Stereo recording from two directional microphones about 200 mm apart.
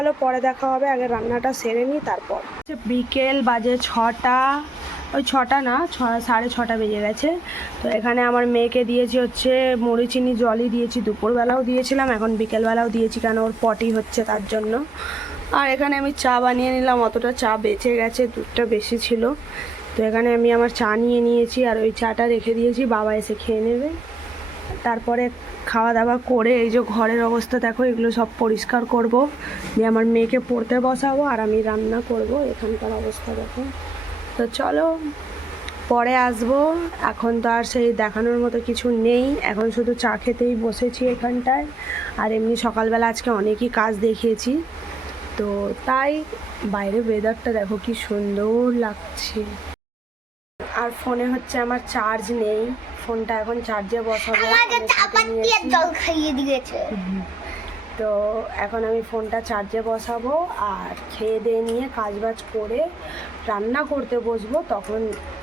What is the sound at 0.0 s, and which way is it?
A woman's voice, centre (ahead or behind).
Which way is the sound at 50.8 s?
10° left (ahead or behind).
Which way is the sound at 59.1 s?
5° right (ahead or behind).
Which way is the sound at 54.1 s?
30° left (ahead or behind).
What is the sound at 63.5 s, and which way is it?
Speech, centre (ahead or behind).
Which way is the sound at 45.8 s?
Centre (ahead or behind).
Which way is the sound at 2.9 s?
15° left (ahead or behind).